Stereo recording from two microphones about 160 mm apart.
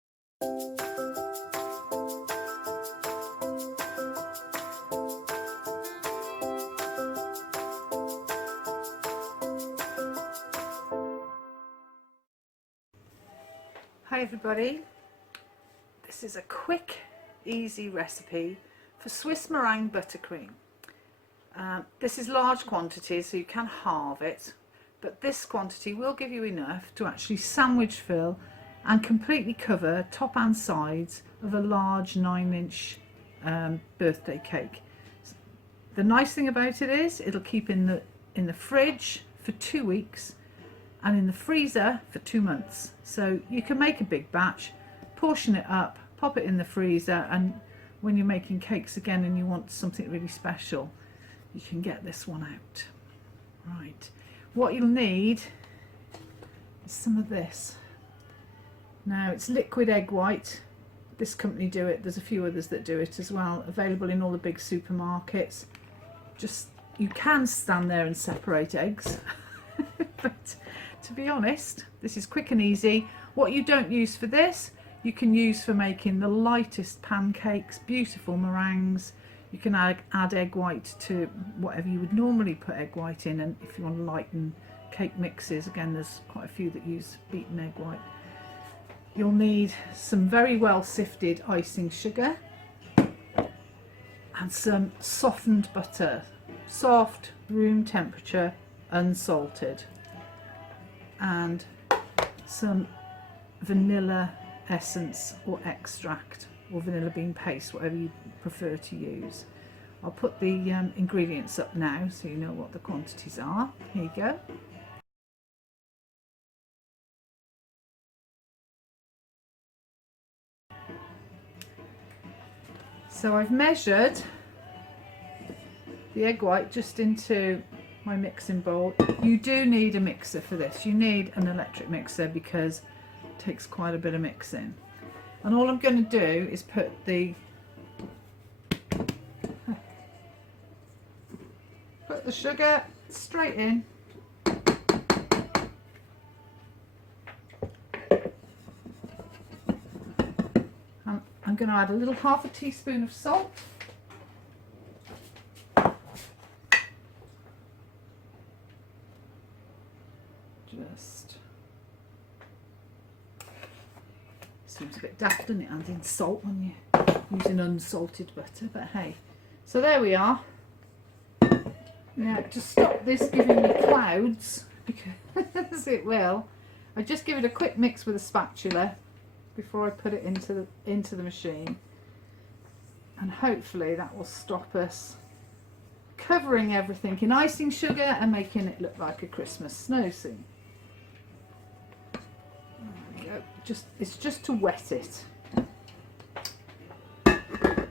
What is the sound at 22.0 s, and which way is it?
Speech, 15° right (ahead or behind).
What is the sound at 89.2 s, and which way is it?
A woman's voice, 10° right (ahead or behind).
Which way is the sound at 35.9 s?
10° right (ahead or behind).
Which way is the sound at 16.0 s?
15° right (ahead or behind).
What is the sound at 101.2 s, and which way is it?
A woman's voice, 15° right (ahead or behind).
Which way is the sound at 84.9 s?
15° right (ahead or behind).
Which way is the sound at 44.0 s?
10° right (ahead or behind).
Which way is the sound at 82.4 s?
15° right (ahead or behind).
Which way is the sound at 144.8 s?
10° left (ahead or behind).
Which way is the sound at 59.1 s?
20° right (ahead or behind).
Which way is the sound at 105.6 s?
15° right (ahead or behind).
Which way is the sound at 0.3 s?
Centre (ahead or behind).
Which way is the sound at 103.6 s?
15° right (ahead or behind).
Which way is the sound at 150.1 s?
25° left (ahead or behind).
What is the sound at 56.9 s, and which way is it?
Speech, 15° right (ahead or behind).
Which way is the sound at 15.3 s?
10° right (ahead or behind).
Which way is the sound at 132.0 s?
15° right (ahead or behind).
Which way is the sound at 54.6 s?
10° right (ahead or behind).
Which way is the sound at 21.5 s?
10° right (ahead or behind).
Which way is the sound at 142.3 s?
20° right (ahead or behind).